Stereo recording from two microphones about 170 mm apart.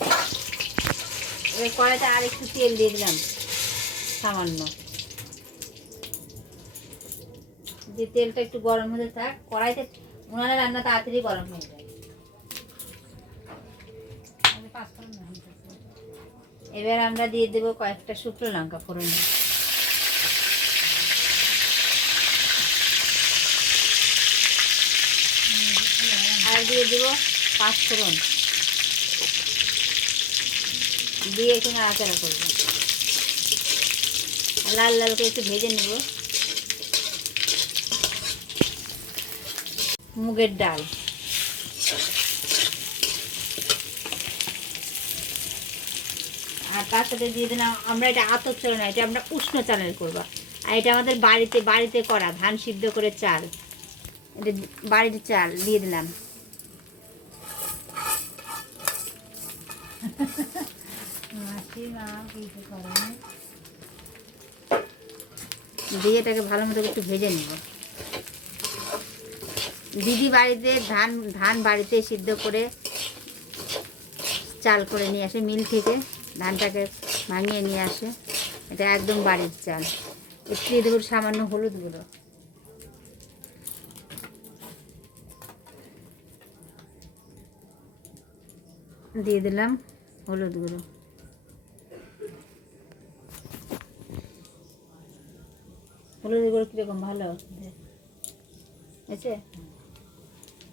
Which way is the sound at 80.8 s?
65° left (ahead or behind).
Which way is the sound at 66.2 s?
75° left (ahead or behind).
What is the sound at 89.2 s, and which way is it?
Speech, 65° left (ahead or behind).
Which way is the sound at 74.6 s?
85° left.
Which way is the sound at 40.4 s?
40° left (ahead or behind).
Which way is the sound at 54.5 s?
70° left (ahead or behind).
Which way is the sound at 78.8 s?
60° left (ahead or behind).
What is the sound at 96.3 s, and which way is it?
Speech, 40° left (ahead or behind).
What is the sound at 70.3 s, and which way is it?
A woman's voice, 90° left.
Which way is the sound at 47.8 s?
40° left (ahead or behind).